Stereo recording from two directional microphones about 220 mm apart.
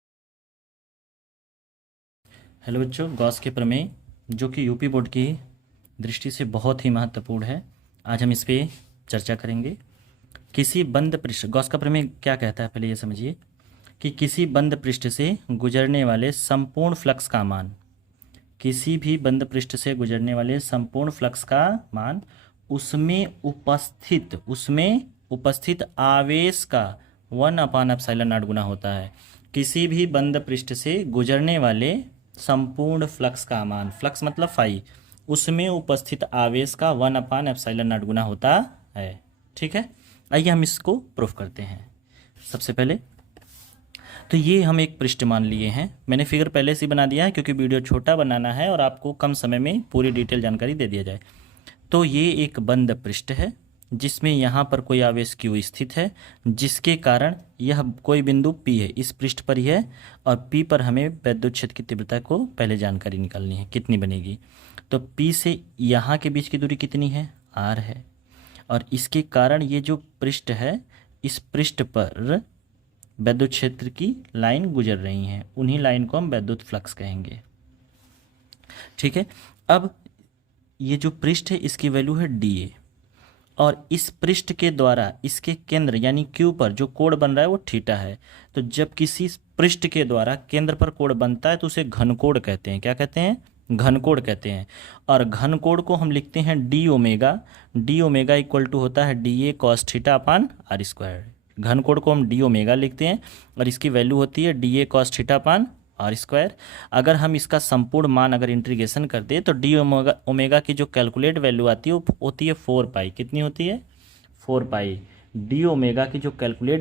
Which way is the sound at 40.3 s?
45° right (ahead or behind).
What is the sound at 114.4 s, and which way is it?
Speech, 15° right (ahead or behind).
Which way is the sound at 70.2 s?
55° right (ahead or behind).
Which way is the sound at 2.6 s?
45° right (ahead or behind).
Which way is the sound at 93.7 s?
45° right (ahead or behind).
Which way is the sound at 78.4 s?
45° right (ahead or behind).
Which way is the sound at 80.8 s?
50° right (ahead or behind).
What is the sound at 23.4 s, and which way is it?
Speech, 55° right (ahead or behind).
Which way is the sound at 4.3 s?
50° right (ahead or behind).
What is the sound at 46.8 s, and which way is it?
Speech, 50° right (ahead or behind).